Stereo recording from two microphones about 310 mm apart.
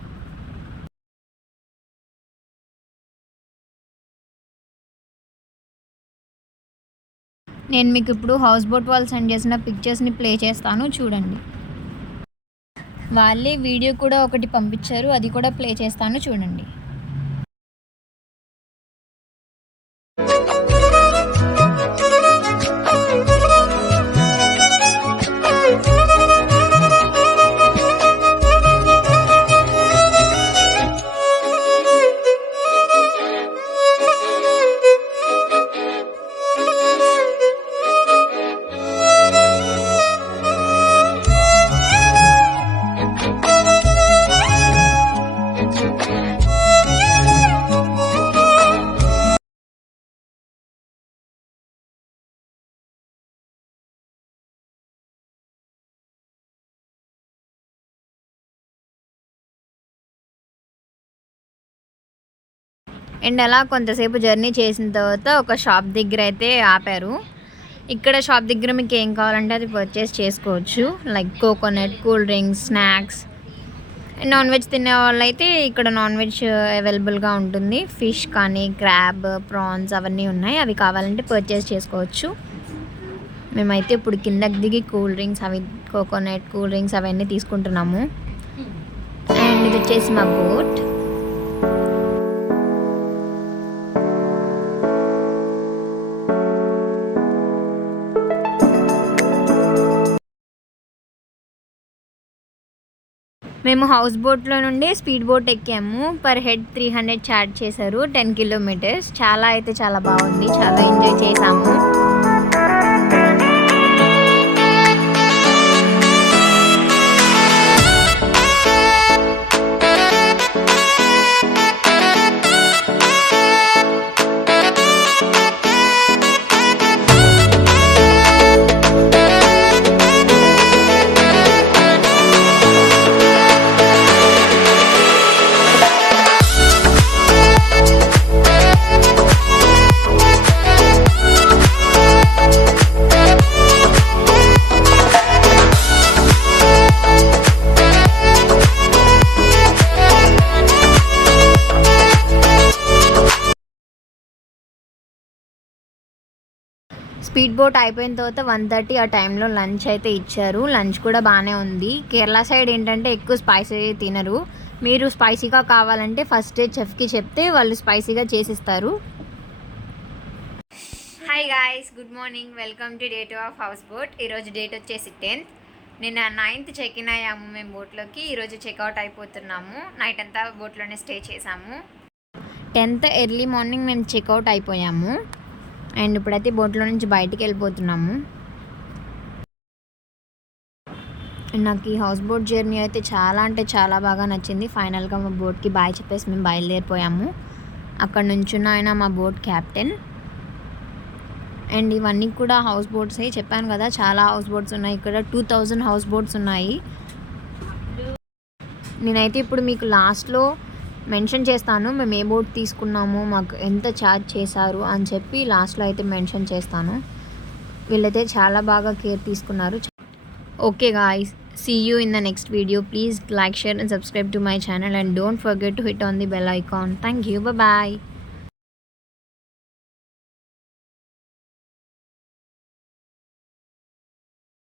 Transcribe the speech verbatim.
నేను మీకు ఇప్పుడు హౌస్ బోట్ వాళ్ళు సెండ్ చేసిన పిక్చర్స్ని ప్లే చేస్తాను, చూడండి. వాళ్ళే వీడియో కూడా ఒకటి పంపించారు, అది కూడా ప్లే చేస్తాను, చూడండి. అండ్ అలా కొంతసేపు జర్నీ చేసిన తర్వాత ఒక షాప్ దగ్గర అయితే ఆపారు. ఇక్కడ షాప్ దగ్గర మీకు ఏం కావాలంటే అది పర్చేస్ చేసుకోవచ్చు, like coconut, cool drinks, snacks. And non veg తినే వాళ్ళు అయితే ఇక్కడ నాన్ వెజ్ అవైలబుల్గా ఉంటుంది. ఫిష్ కానీ క్రాబ్, ప్రాన్స్ అవన్నీ ఉన్నాయి, అవి కావాలంటే పర్చేస్ చేసుకోవచ్చు. మేమైతే ఇప్పుడు కిందకి దిగి కూల్ డ్రింక్స్ అవి కోకోనట్ కూల్ డ్రింక్స్ అవన్నీ తీసుకుంటున్నాము. అండ్ ఇది వచ్చేసి మా బోట్. మేము హౌస్ బోట్లో నుండి స్పీడ్ బోట్ ఎక్కాము. Per head three hundred charge చేశారు, టెన్ కిలోమీటర్స్. చాలా అయితే చాలా బాగుంది, చాలా ఎంజాయ్ చేసాము. స్పీడ్ బోట్ అయిపోయిన తర్వాత వన్ థర్టీ ఆ టైంలో లంచ్ అయితే ఇచ్చారు. లంచ్ కూడా బాగానే ఉంది. కేరళ సైడ్ ఏంటంటే ఎక్కువ స్పైసీ తినరు. మీరు స్పైసీగా కావాలంటే ఫస్ట్ డే చెఫ్కి చెప్తే వాళ్ళు స్పైసీగా చేసిస్తారు. Hi guys, good morning, welcome to day two of house boat. ఈరోజు డేట్ వచ్చేసి టెన్త్. నిన్న నైన్త్ చెక్ ఇన్ అయ్యాము మేము బోట్లోకి. ఈరోజు చెక్అవుట్ అయిపోతున్నాము. నైట్ అంతా బోట్లోనే స్టే చేసాము. టెన్త్ ఎర్లీ మార్నింగ్ మేము చెక్అవుట్ అయిపోయాము. అండ్ ఇప్పుడైతే బోట్లో నుంచి బయటికి వెళ్ళిపోతున్నాము. నాకు ఈ హౌస్ బోట్ జర్నీ అయితే చాలా అంటే చాలా బాగా నచ్చింది. ఫైనల్గా మా బోట్కి బాయ్ చెప్పేసి మేము బయలుదేరిపోయాము. అక్కడ నుంచున్న ఆయన మా బోట్ క్యాప్టెన్. అండ్ ఇవన్నీ కూడా హౌస్ బోట్సే, చెప్పాను కదా చాలా హౌస్ బోట్స్ ఉన్నాయి ఇక్కడ. టూ థౌజండ్ హౌస్ బోట్స్ ఉన్నాయి. నేనైతే ఇప్పుడు మీకు లాస్ట్లో మెన్షన్ చేస్తాను మేము ఏ బోట్ తీసుకున్నాము, మాకు ఎంత ఛార్జ్ చేశారు అని చెప్పి లాస్ట్లో అయితే మెన్షన్ చేస్తాను. వీళ్ళైతే చాలా బాగా కేర్ తీసుకున్నారు. Okay guys, see you in the next video. Please like, share and subscribe to my channel and don't forget to hit on the bell icon. Thank you, bye.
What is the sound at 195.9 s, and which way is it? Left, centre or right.
Speech, centre.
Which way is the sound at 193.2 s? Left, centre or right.
Left.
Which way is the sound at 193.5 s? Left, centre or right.
Centre.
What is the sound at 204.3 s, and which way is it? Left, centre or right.
Speech, left.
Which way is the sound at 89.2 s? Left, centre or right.
Centre.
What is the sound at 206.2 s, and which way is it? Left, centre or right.
Speech, centre.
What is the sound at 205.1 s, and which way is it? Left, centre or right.
Speech, left.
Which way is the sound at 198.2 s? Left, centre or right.
Centre.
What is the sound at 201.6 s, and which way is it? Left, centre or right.
A woman's voice, centre.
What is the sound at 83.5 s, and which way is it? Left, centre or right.
Speech, centre.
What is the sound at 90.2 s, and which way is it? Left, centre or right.
Speech, centre.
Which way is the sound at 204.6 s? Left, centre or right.
Centre.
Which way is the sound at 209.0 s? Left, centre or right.
Centre.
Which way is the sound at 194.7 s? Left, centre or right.
Left.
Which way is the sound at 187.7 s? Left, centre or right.
Centre.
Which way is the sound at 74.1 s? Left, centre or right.
Centre.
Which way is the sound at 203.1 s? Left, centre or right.
Centre.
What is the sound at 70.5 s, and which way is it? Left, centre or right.
Speech, centre.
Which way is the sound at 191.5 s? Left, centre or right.
Centre.